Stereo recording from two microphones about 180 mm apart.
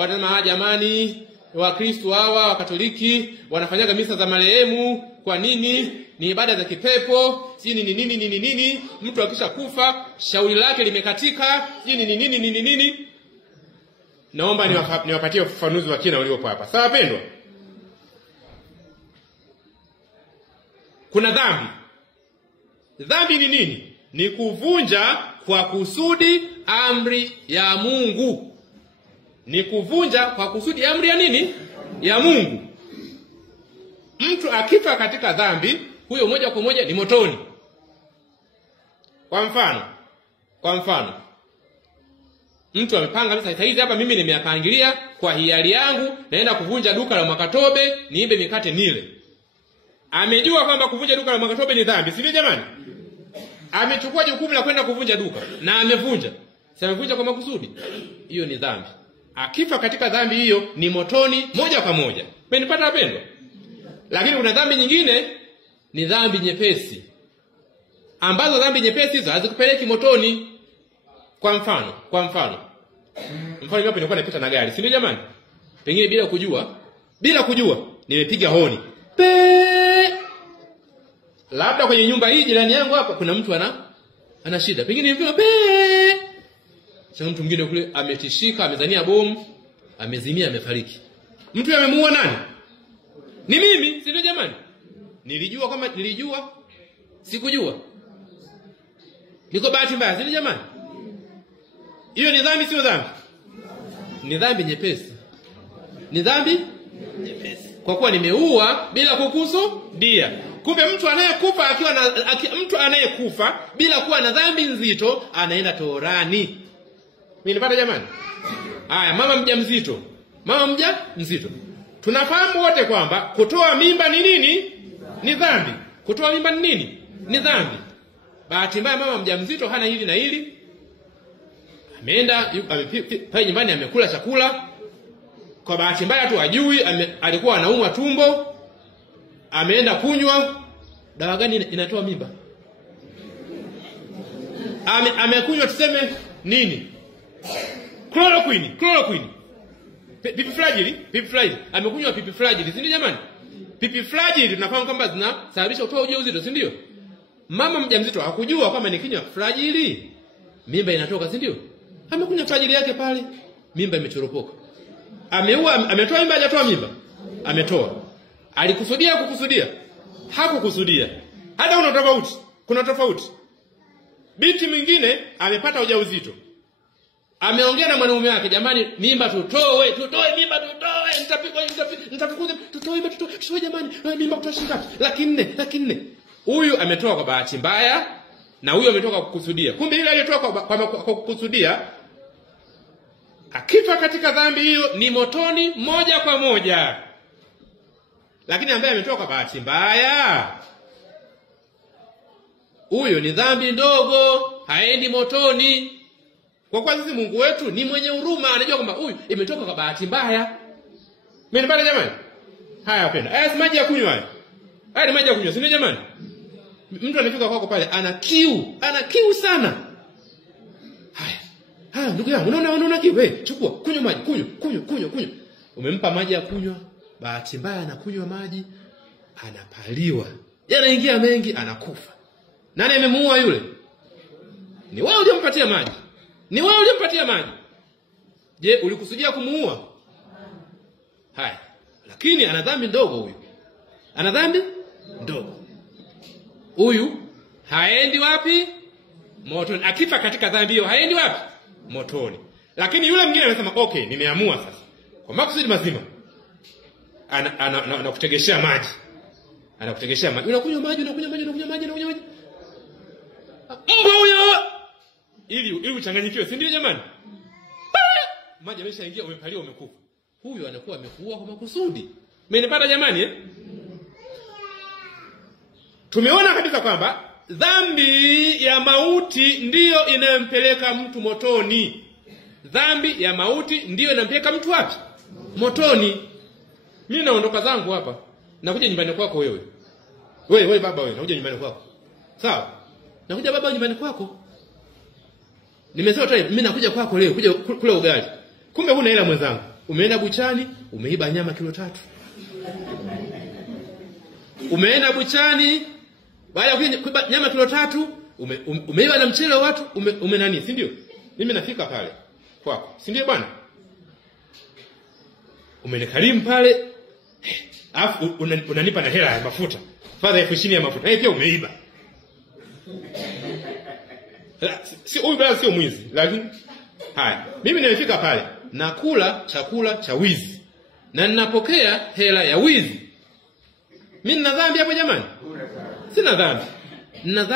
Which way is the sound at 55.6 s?
25° right (ahead or behind).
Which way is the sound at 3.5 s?
25° right (ahead or behind).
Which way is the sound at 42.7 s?
25° right (ahead or behind).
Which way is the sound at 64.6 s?
25° right (ahead or behind).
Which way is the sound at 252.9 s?
25° right (ahead or behind).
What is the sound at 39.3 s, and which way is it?
A man's voice, 25° right (ahead or behind).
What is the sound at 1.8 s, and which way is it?
Speech, 25° right (ahead or behind).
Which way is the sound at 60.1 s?
25° right (ahead or behind).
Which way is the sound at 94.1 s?
25° right (ahead or behind).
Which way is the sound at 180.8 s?
25° right (ahead or behind).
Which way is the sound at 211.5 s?
25° right (ahead or behind).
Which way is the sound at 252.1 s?
10° right (ahead or behind).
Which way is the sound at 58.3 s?
25° right (ahead or behind).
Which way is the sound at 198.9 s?
25° right (ahead or behind).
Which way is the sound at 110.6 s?
25° right (ahead or behind).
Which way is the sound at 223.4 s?
25° right (ahead or behind).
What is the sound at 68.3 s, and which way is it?
A man's voice, 25° right (ahead or behind).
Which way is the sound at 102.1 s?
25° right (ahead or behind).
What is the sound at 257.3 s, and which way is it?
A man's voice, 10° right (ahead or behind).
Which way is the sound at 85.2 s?
25° right (ahead or behind).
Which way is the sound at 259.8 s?
25° right (ahead or behind).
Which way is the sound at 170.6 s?
25° right (ahead or behind).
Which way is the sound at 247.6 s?
20° right (ahead or behind).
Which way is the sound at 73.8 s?
10° right (ahead or behind).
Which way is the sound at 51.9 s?
25° right (ahead or behind).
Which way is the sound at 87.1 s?
25° right (ahead or behind).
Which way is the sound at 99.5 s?
25° right (ahead or behind).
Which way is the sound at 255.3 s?
25° right (ahead or behind).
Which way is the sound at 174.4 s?
25° right (ahead or behind).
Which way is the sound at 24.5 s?
25° right (ahead or behind).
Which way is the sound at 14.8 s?
20° right (ahead or behind).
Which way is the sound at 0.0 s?
20° right (ahead or behind).